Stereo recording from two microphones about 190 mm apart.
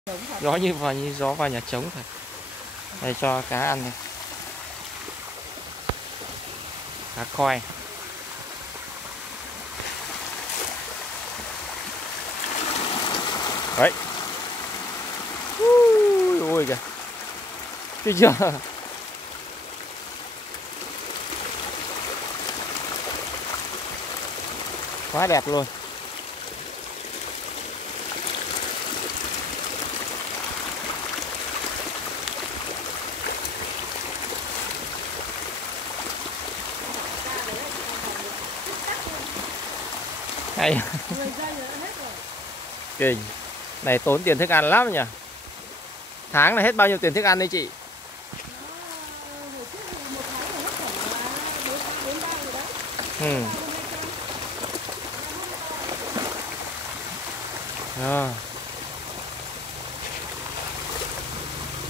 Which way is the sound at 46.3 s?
10° left (ahead or behind).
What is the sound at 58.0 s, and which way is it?
Speech, 10° left (ahead or behind).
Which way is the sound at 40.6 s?
Centre (ahead or behind).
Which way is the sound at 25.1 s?
15° left (ahead or behind).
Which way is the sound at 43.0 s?
10° left (ahead or behind).